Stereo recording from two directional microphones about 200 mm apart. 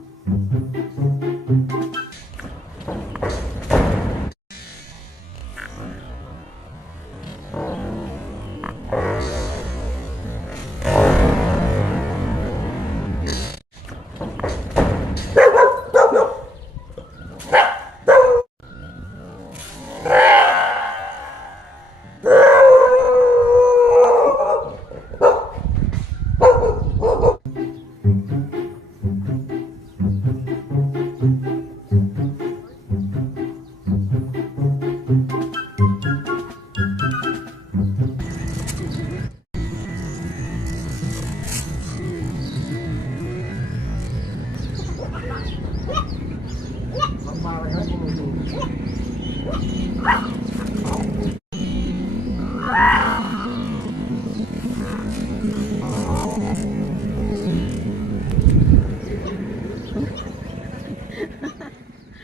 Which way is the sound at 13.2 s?
50° left (ahead or behind).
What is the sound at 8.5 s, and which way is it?
Music, 5° right (ahead or behind).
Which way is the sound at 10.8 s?
Centre (ahead or behind).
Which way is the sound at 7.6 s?
10° left (ahead or behind).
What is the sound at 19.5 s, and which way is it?
Music, 10° right (ahead or behind).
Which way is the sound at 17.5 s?
10° right (ahead or behind).